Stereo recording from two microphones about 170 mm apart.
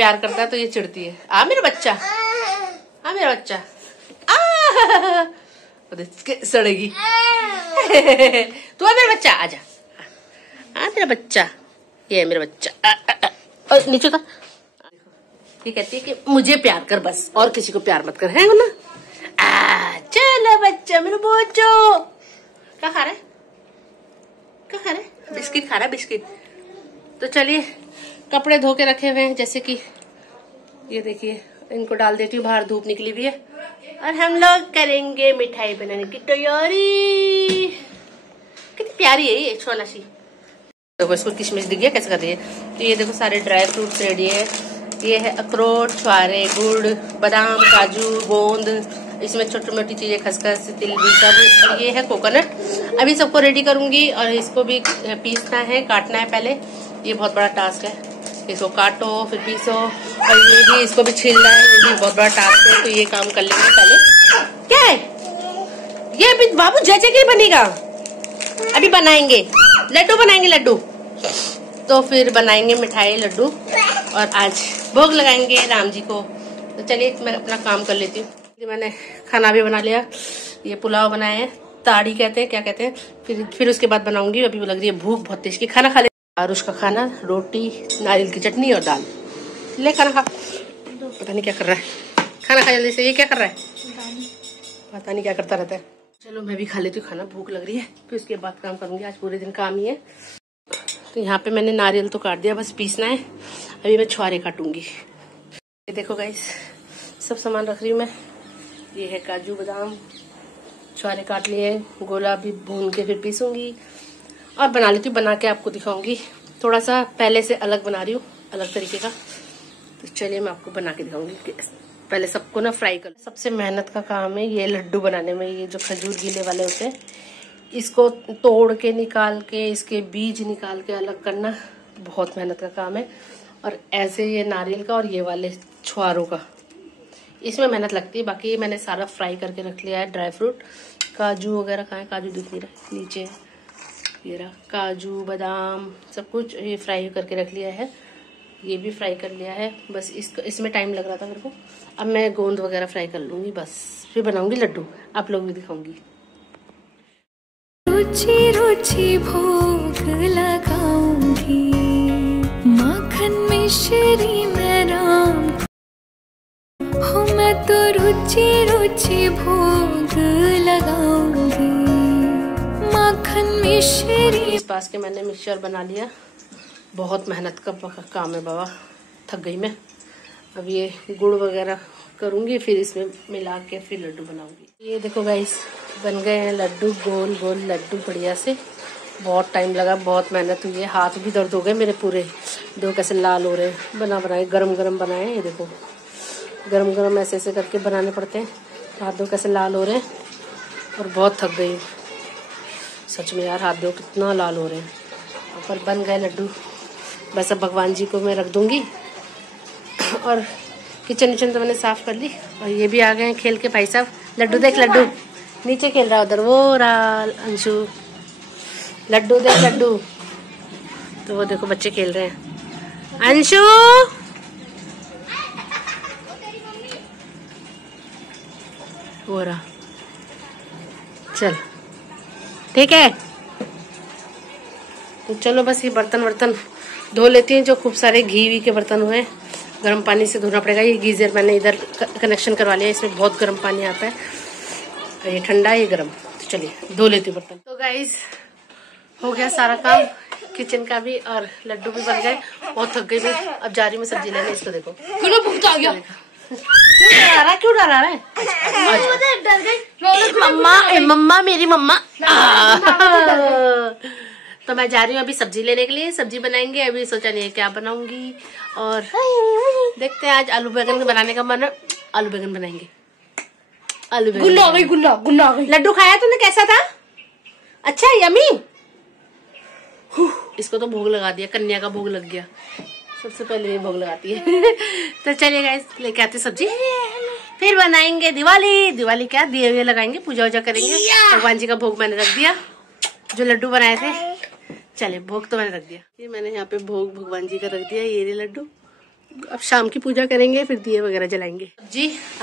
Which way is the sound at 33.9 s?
Centre (ahead or behind).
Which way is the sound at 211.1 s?
5° right (ahead or behind).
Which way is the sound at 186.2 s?
Centre (ahead or behind).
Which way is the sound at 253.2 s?
10° left (ahead or behind).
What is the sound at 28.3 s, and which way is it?
A woman's voice, 55° left (ahead or behind).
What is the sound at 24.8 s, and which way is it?
Speech, centre (ahead or behind).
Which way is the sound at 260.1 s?
Centre (ahead or behind).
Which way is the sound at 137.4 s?
Centre (ahead or behind).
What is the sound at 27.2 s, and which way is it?
A woman's voice, 5° left (ahead or behind).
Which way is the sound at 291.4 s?
Centre (ahead or behind).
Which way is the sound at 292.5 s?
55° left (ahead or behind).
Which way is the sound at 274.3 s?
35° right (ahead or behind).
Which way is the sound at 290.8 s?
55° left (ahead or behind).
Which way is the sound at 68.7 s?
5° left (ahead or behind).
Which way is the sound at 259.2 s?
90° left.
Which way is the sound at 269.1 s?
20° left (ahead or behind).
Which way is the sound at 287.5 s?
Centre (ahead or behind).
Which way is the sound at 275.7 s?
Centre (ahead or behind).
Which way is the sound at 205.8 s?
5° right (ahead or behind).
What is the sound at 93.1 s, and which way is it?
Speech, 5° left (ahead or behind).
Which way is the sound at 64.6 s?
10° left (ahead or behind).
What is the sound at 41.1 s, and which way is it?
Speech, centre (ahead or behind).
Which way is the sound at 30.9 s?
75° left (ahead or behind).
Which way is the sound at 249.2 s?
Centre (ahead or behind).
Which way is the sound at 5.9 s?
5° right (ahead or behind).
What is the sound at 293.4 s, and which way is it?
A woman's voice, centre (ahead or behind).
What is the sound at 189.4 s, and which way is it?
Speech, 5° right (ahead or behind).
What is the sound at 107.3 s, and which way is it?
Speech, 10° right (ahead or behind).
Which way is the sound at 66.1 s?
5° left (ahead or behind).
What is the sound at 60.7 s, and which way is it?
A woman's voice, centre (ahead or behind).